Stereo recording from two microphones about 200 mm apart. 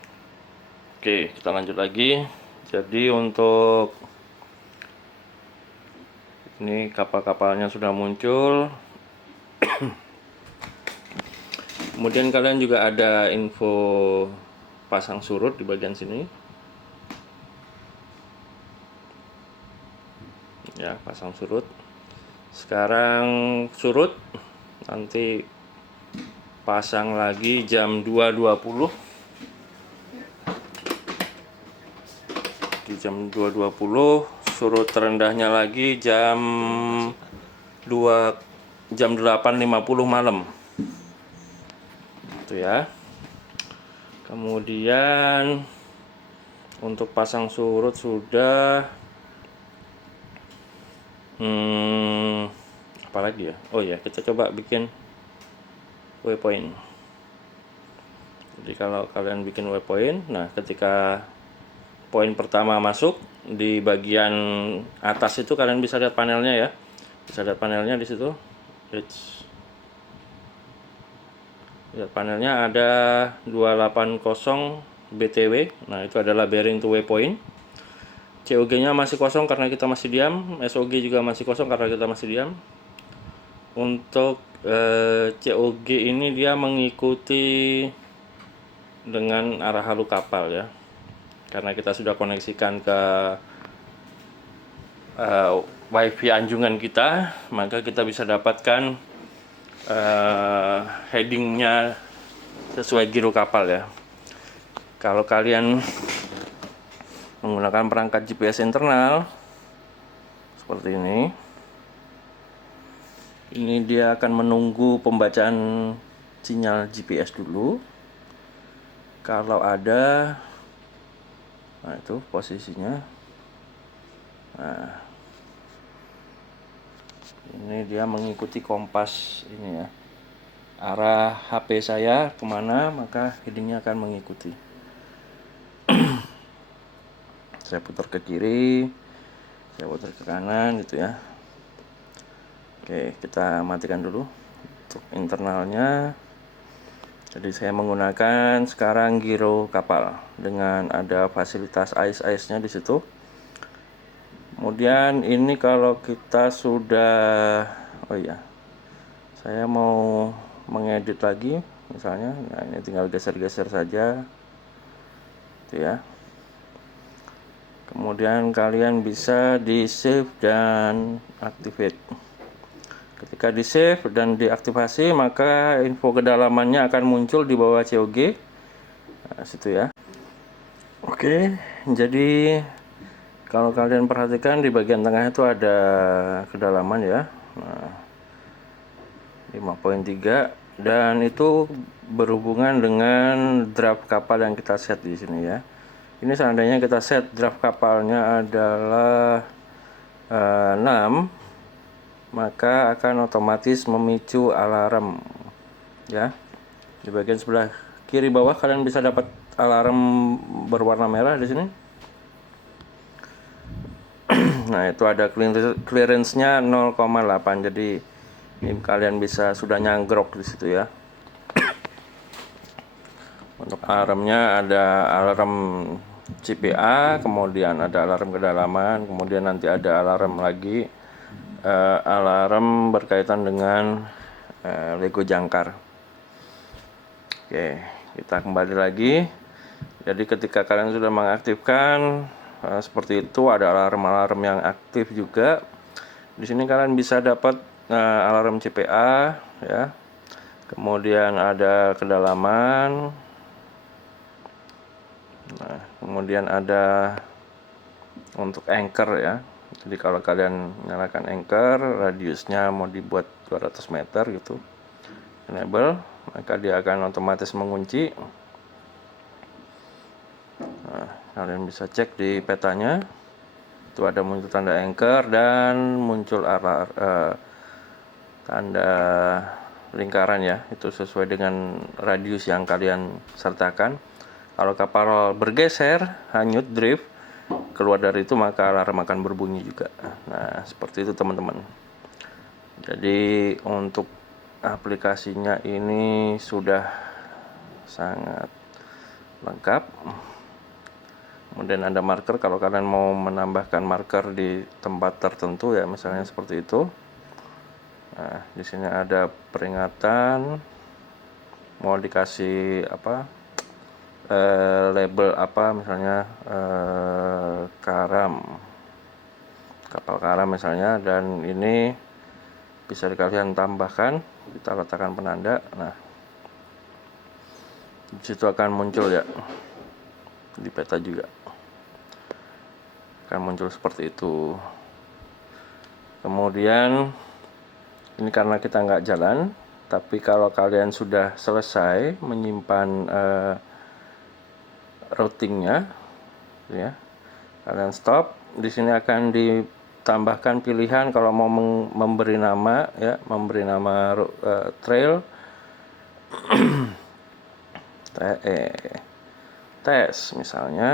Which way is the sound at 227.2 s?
20° left (ahead or behind).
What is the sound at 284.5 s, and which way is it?
Speech, 10° left (ahead or behind).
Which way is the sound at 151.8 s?
25° left (ahead or behind).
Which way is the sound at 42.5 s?
20° left (ahead or behind).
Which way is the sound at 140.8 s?
15° left (ahead or behind).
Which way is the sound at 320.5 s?
5° left (ahead or behind).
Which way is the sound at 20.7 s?
20° left (ahead or behind).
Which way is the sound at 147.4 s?
15° left (ahead or behind).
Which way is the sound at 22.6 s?
20° left (ahead or behind).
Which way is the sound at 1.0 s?
5° left (ahead or behind).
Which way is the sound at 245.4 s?
5° left (ahead or behind).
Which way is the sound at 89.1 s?
10° left (ahead or behind).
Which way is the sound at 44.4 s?
20° left (ahead or behind).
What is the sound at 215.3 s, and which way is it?
Speech, 15° left (ahead or behind).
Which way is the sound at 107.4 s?
10° left (ahead or behind).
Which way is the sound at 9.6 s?
10° left (ahead or behind).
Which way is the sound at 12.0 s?
25° left (ahead or behind).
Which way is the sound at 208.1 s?
90° left.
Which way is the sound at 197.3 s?
10° left (ahead or behind).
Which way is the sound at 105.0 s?
5° left (ahead or behind).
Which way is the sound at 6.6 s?
10° left (ahead or behind).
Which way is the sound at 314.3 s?
10° left (ahead or behind).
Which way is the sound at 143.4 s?
15° left (ahead or behind).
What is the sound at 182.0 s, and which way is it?
Speech, 10° left (ahead or behind).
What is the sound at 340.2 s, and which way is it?
Speech, 30° left (ahead or behind).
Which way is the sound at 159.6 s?
20° left (ahead or behind).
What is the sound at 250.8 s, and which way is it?
Speech, 5° left (ahead or behind).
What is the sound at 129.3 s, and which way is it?
Speech, 15° right (ahead or behind).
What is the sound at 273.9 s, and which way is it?
Speech, 15° left (ahead or behind).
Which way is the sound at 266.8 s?
10° left (ahead or behind).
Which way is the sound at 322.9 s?
10° left (ahead or behind).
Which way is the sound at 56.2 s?
15° left (ahead or behind).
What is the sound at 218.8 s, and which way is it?
Speech, 15° left (ahead or behind).